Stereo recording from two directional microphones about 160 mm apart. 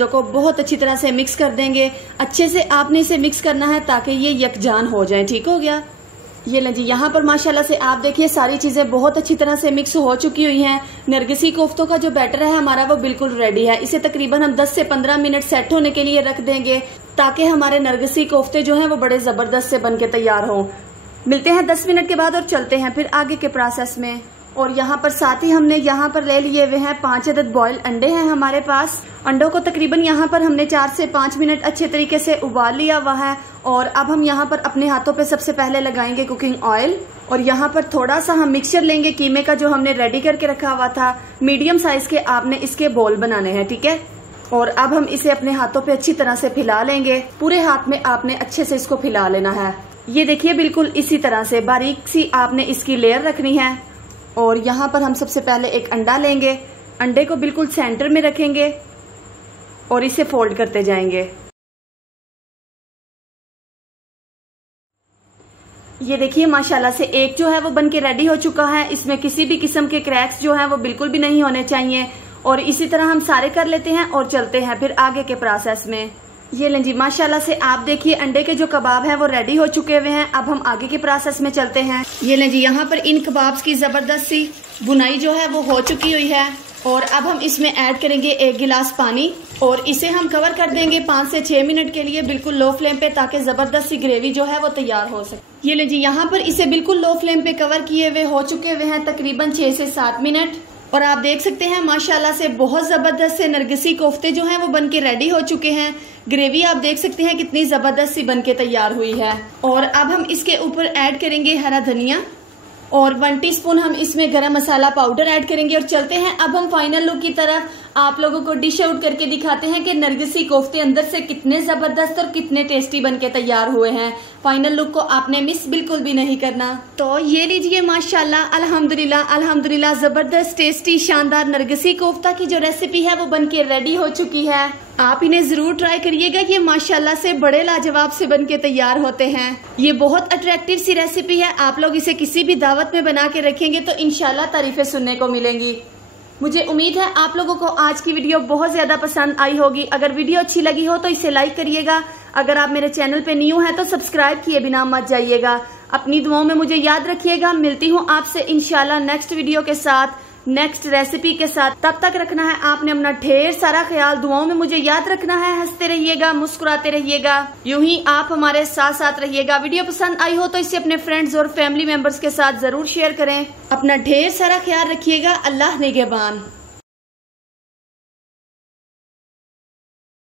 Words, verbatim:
को बहुत अच्छी तरह से मिक्स कर देंगे। अच्छे से आपने इसे मिक्स करना है ताकि ये यकजान हो जाए। ठीक हो गया। ये लें जी, यहाँ पर माशाल्लाह से आप देखिए सारी चीजें बहुत अच्छी तरह से मिक्स हो चुकी हुई हैं। नरगिसी कोफ्तों का जो बैटर है हमारा वो बिल्कुल रेडी है। इसे तकरीबन हम दस से पंद्रह मिनट सेट होने के लिए रख देंगे ताकि हमारे नरगिसी कोफ्ते जो हैं वो बड़े जबरदस्त से बन के तैयार हों। मिलते हैं दस मिनट के बाद और चलते हैं फिर आगे के प्रोसेस में। और यहाँ पर साथ ही हमने यहाँ पर ले लिए हुए हैं पांच अदद बॉयल अंडे हैं हमारे पास। अंडों को तकरीबन यहाँ पर हमने चार से पांच मिनट अच्छे तरीके से उबाल लिया हुआ है। और अब हम यहाँ पर अपने हाथों पे सबसे पहले लगाएंगे कुकिंग ऑयल और यहाँ पर थोड़ा सा हम मिक्सचर लेंगे कीमे का जो हमने रेडी करके रखा हुआ था। मीडियम साइज के आपने इसके बॉल बनाने हैं, ठीक है। और अब हम इसे अपने हाथों पे अच्छी तरह से फैला लेंगे। पूरे हाथ में आपने अच्छे से इसको फैला लेना है। ये देखिए बिल्कुल इसी तरह से बारीक सी आपने इसकी लेयर रखनी है। और यहाँ पर हम सबसे पहले एक अंडा लेंगे, अंडे को बिल्कुल सेंटर में रखेंगे और इसे फोल्ड करते जाएंगे। ये देखिए माशाल्लाह से एक जो है वो बनके रेडी हो चुका है। इसमें किसी भी किस्म के क्रैक्स जो हैं वो बिल्कुल भी नहीं होने चाहिए। और इसी तरह हम सारे कर लेते हैं और चलते हैं फिर आगे के प्रोसेस में। ये लें जी, माशाल्लाह से आप देखिए अंडे के जो कबाब हैं वो रेडी हो चुके हुए हैं। अब हम आगे के प्रोसेस में चलते हैं। ये लें जी, यहाँ पर इन कबाब्स की जबरदस्त सी बुनाई जो है वो हो चुकी हुई है। और अब हम इसमें ऐड करेंगे एक गिलास पानी और इसे हम कवर कर देंगे पाँच से छह मिनट के लिए बिल्कुल लो फ्लेम पे, ताकि जबरदस्त सी ग्रेवी जो है वो तैयार हो सके। ये लें जी, यहाँ पर इसे बिल्कुल लो फ्लेम पे कवर किए हुए हो चुके हुए हैं तकरीबन छह से सात मिनट। और आप देख सकते हैं माशाल्लाह से बहुत जबरदस्त से नरगिसी कोफ्ते जो हैं वो बनके रेडी हो चुके हैं। ग्रेवी आप देख सकते हैं कितनी जबरदस्त सी बनके तैयार हुई है। और अब हम इसके ऊपर ऐड करेंगे हरा धनिया और वन टीस्पून हम इसमें गरम मसाला पाउडर ऐड करेंगे। और चलते हैं अब हम फाइनल लुक की तरफ। आप लोगों को डिश आउट करके दिखाते हैं कि नरगिसी कोफ्ते अंदर से कितने जबरदस्त और कितने टेस्टी बनके तैयार हुए हैं। फाइनल लुक को आपने मिस बिल्कुल भी नहीं करना। तो ये लीजिए माशाल्लाह अल्हम्दुलिल्लाह अल्हम्दुलिल्लाह जबरदस्त टेस्टी शानदार नरगिसी कोफ्ता की जो रेसिपी है वो बनके रेडी हो चुकी है। आप इन्हें जरूर ट्राई करिएगा। ये माशाल्लाह से बड़े लाजवाब से बनके तैयार होते हैं। ये बहुत अट्रैक्टिव सी रेसिपी है। आप लोग इसे किसी भी दावत में बना के रखेंगे तो इंशाल्लाह तारीफें सुनने को मिलेंगी। मुझे उम्मीद है आप लोगों को आज की वीडियो बहुत ज्यादा पसंद आई होगी। अगर वीडियो अच्छी लगी हो तो इसे लाइक करिएगा। अगर आप मेरे चैनल पे न्यू हैं तो सब्सक्राइब किए बिना मत जाइएगा। अपनी दुआओं में मुझे याद रखिएगा। मिलती हूँ आपसे इंशाल्लाह नेक्स्ट वीडियो के साथ, नेक्स्ट रेसिपी के साथ। तब तक रखना है आपने अपना ढेर सारा ख्याल। दुआओं में मुझे याद रखना है। हंसते रहिएगा, मुस्कुराते रहिएगा, यूं ही आप हमारे साथ साथ रहिएगा। वीडियो पसंद आई हो तो इसे अपने फ्रेंड्स और फैमिली मेंबर्स के साथ जरूर शेयर करें। अपना ढेर सारा ख्याल रखिएगा। अल्लाह निगहबान।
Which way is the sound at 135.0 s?
55° right (ahead or behind).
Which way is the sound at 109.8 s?
55° right (ahead or behind).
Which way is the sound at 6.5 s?
25° right (ahead or behind).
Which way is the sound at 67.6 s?
15° right (ahead or behind).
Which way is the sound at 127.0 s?
60° right (ahead or behind).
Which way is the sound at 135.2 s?
55° right (ahead or behind).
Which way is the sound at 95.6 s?
50° right (ahead or behind).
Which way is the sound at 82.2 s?
55° right (ahead or behind).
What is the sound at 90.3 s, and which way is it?
A woman's voice, 40° right (ahead or behind).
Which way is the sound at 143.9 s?
35° right (ahead or behind).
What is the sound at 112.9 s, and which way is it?
A woman's voice, 55° right (ahead or behind).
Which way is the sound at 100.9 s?
50° right (ahead or behind).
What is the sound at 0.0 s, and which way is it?
A woman's voice, 40° right (ahead or behind).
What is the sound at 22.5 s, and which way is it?
A woman's voice, 15° right (ahead or behind).